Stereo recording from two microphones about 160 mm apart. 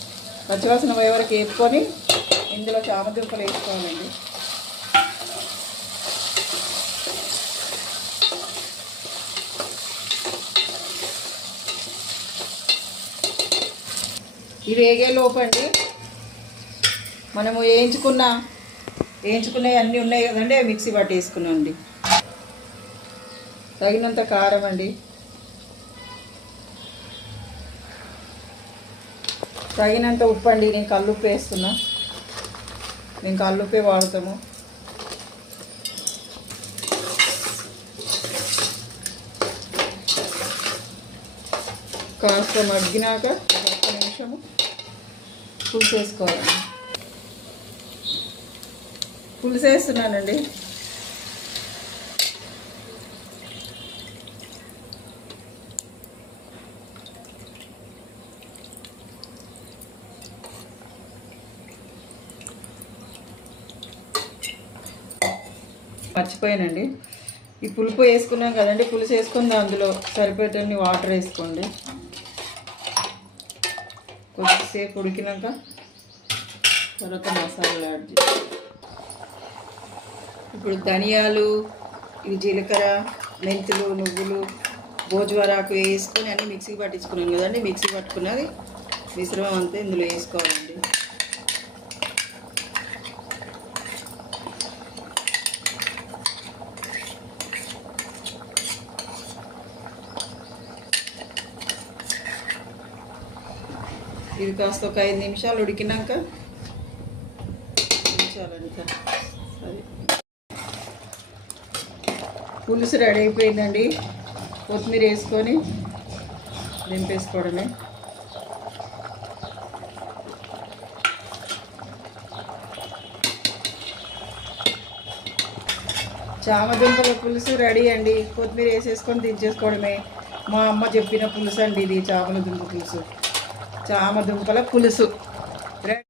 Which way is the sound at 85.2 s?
55° right (ahead or behind).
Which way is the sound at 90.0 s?
50° right (ahead or behind).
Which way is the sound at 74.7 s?
45° left (ahead or behind).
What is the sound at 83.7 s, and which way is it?
Dishes, 75° right (ahead or behind).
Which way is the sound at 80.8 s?
50° right (ahead or behind).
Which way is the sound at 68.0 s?
40° left (ahead or behind).